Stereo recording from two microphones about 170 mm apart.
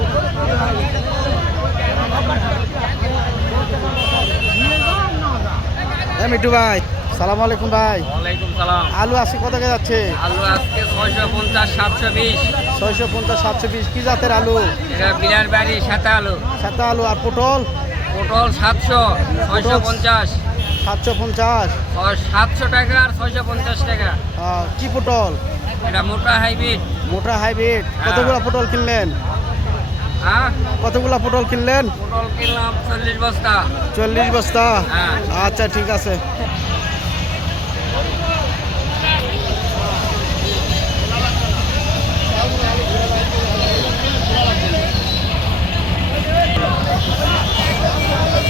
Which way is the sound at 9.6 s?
5° left (ahead or behind).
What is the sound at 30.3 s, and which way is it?
Speech, centre (ahead or behind).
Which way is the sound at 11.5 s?
Centre (ahead or behind).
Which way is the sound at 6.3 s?
15° left (ahead or behind).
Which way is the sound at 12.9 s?
10° left (ahead or behind).